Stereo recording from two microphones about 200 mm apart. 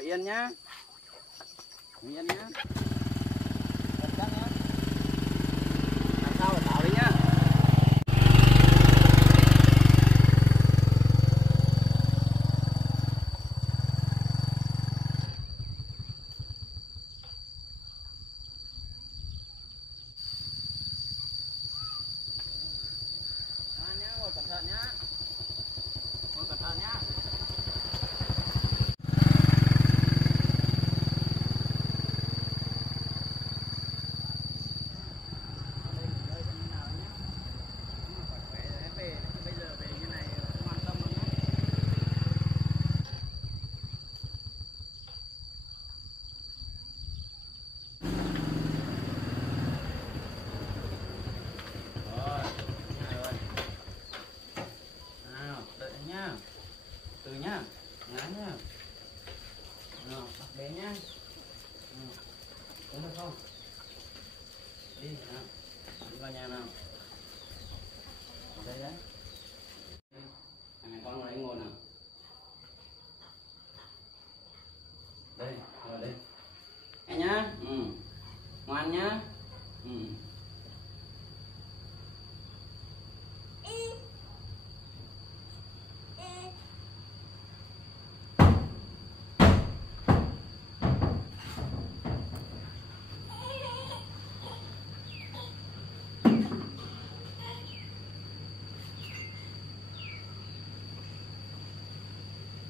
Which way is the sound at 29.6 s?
10° left (ahead or behind).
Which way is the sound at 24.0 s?
15° right (ahead or behind).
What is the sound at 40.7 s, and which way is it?
Vehicle, 5° right (ahead or behind).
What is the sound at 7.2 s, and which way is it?
Vehicle, 15° right (ahead or behind).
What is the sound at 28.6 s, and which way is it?
Vehicle, 30° left (ahead or behind).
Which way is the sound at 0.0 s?
5° right (ahead or behind).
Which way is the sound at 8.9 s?
15° right (ahead or behind).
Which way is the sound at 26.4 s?
15° right (ahead or behind).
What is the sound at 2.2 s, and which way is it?
Motorcycle, 5° left (ahead or behind).